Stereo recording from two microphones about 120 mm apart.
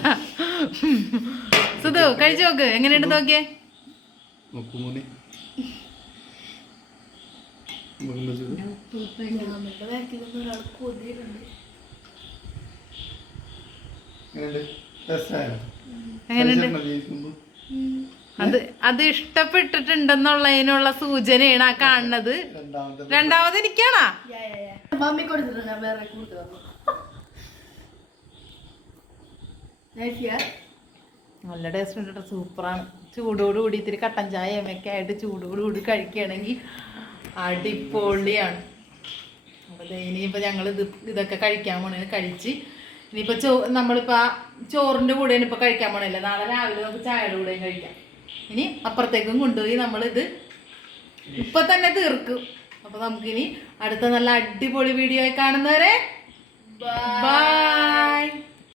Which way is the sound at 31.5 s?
10° right (ahead or behind).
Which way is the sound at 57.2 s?
5° right (ahead or behind).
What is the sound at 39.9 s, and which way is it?
Speech, centre (ahead or behind).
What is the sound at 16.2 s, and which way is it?
A man's voice, 20° right (ahead or behind).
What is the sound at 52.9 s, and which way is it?
Speech, 5° right (ahead or behind).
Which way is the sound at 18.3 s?
20° right (ahead or behind).